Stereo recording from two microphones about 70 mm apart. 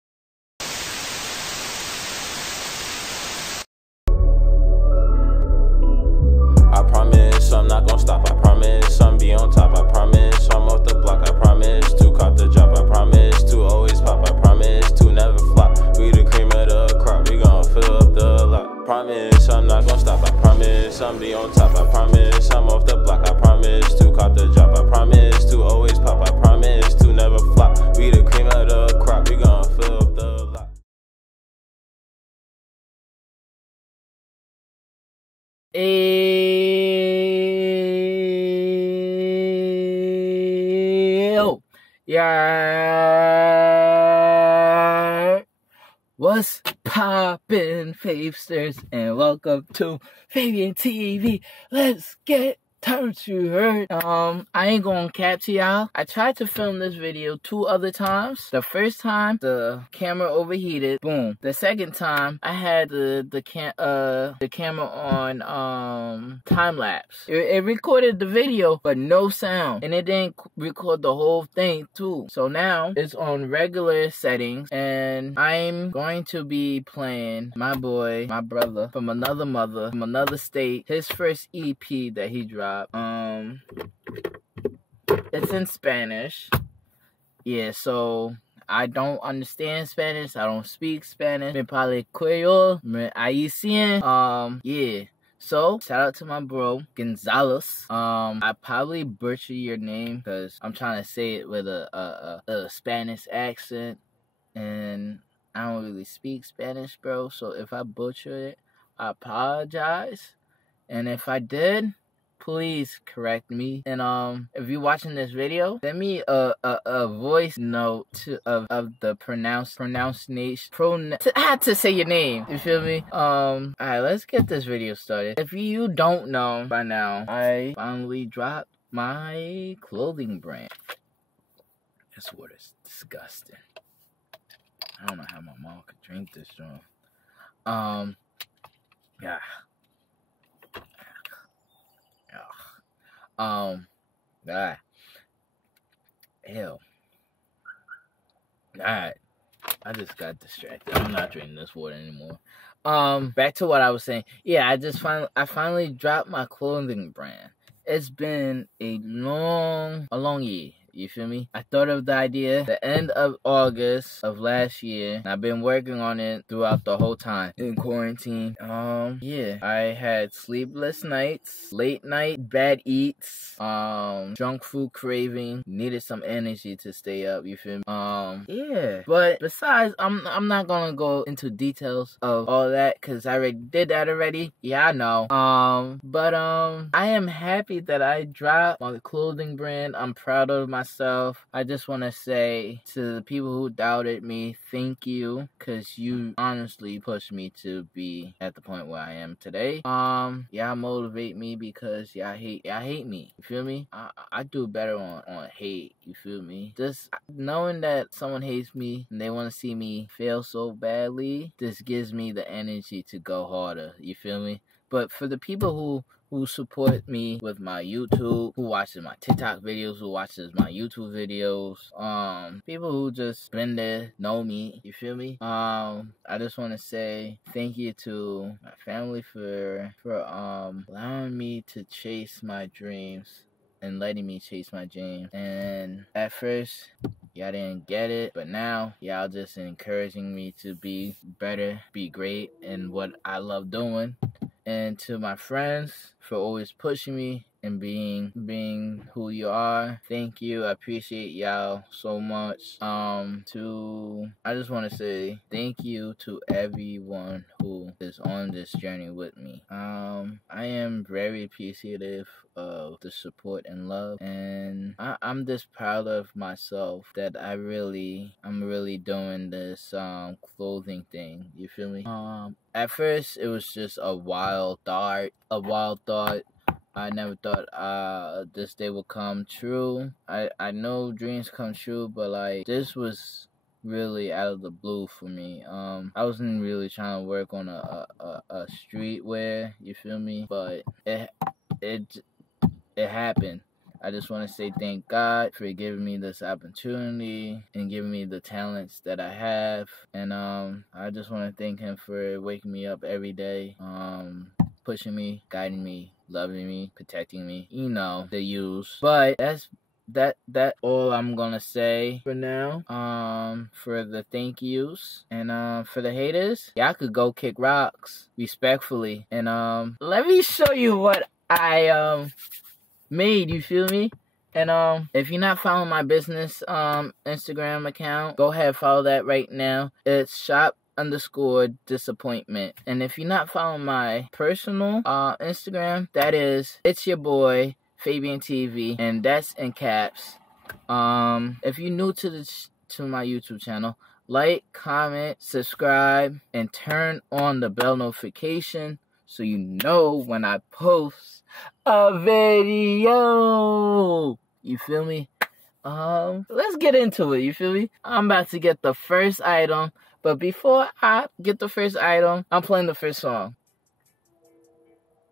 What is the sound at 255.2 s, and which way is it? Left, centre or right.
Speech, centre.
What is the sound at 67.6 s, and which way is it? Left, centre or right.
Speech, left.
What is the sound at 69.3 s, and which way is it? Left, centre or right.
Speech, centre.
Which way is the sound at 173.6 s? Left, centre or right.
Centre.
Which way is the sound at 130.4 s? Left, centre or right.
Centre.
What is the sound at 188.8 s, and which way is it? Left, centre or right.
Speech, centre.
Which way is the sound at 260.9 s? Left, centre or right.
Centre.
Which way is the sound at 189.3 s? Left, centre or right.
Centre.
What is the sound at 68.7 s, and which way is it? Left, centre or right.
Speech, left.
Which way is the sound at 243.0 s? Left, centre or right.
Centre.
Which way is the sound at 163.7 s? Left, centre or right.
Left.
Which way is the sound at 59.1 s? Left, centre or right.
Centre.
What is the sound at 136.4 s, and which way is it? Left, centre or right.
Speech, left.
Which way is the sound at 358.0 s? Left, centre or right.
Left.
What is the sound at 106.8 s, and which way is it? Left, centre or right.
Speech, centre.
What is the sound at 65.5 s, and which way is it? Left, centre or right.
Speech, centre.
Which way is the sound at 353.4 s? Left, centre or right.
Right.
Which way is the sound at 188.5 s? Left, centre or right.
Centre.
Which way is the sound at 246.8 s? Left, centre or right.
Centre.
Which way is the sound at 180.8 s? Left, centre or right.
Centre.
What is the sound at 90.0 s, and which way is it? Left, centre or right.
Speech, left.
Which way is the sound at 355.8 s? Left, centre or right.
Centre.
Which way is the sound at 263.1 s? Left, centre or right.
Centre.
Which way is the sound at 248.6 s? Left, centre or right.
Centre.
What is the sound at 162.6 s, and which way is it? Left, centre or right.
Speech, centre.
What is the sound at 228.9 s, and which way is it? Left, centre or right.
Speech, left.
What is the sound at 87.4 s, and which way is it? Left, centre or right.
Speech, left.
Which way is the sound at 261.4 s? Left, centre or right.
Centre.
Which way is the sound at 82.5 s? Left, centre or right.
Left.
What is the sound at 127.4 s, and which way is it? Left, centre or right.
Speech, left.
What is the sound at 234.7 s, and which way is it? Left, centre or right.
Speech, left.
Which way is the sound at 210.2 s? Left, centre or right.
Left.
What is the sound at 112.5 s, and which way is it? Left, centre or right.
Speech, right.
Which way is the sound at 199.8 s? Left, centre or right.
Centre.